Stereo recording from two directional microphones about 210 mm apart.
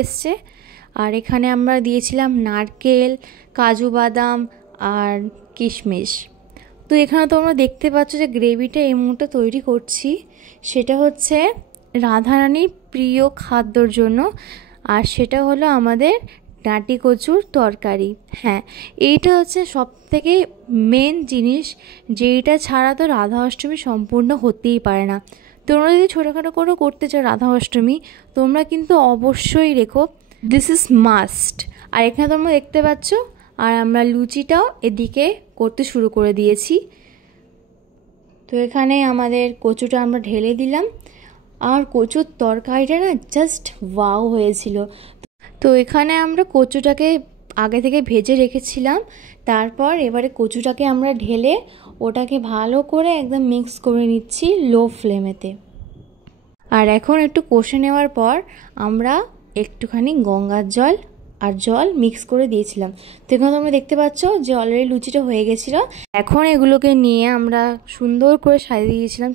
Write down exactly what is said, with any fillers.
এসছে। আর এখানে আমরা দিয়েছিলাম নারকেল, কাজু বাদাম আর কিশমিশ। তো এখানে তোমরা দেখতে পাচ্ছ যে গ্রেভিটা এই মুহূর্তে তৈরি করছি, সেটা হচ্ছে রাধারানীর প্রিয় খাদ্যর জন্য, আর সেটা হলো আমাদের ডাঁটি কচুর তরকারি। হ্যাঁ, এইটা হচ্ছে সব থেকে মেন জিনিস, যেইটা ছাড়া তো রাধা অষ্টমী সম্পূর্ণ হতেই পারে না। তোমরা যদি ছোটোখাটো করে করতে চাও রাধা অষ্টমী, তোমরা কিন্তু অবশ্যই রেখো, দিস ইজ মাস্ট। আর এখানে তোমরা দেখতে পাচ্ছ, আর আমরা লুচিটাও এদিকে করতে শুরু করে দিয়েছি। তো এখানে আমাদের কচুটা আমরা ঢেলে দিলাম, আর কচুর তরকারিটা না জাস্ট ওয়াও হয়েছিল। তো এখানে আমরা কচুটাকে আগে থেকে ভেজে রেখেছিলাম, তারপর এবারে কচুটাকে আমরা ঢেলে ওটাকে ভালো করে একদম মিক্স করে নিচ্ছি লো ফ্লেমেতে। আর এখন একটু কষে নেওয়ার পর আমরা একটুখানি গঙ্গার জল আর জল মিক্স করে দিয়েছিলাম। তো এখানে তোমরা দেখতে পাচ্ছ যে অলরেডি লুচিটা হয়ে গেছিলো। এখন এগুলোকে নিয়ে আমরা সুন্দর করে সাজিয়ে দিয়েছিলাম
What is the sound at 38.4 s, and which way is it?
A woman's voice, 35° right (ahead or behind).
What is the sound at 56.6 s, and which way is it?
Speech, 45° right (ahead or behind).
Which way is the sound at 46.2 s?
40° right (ahead or behind).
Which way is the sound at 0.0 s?
50° right (ahead or behind).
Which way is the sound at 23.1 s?
50° right (ahead or behind).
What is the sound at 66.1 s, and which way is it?
Speech, 50° right (ahead or behind).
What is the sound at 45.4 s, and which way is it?
A woman's voice, 45° right (ahead or behind).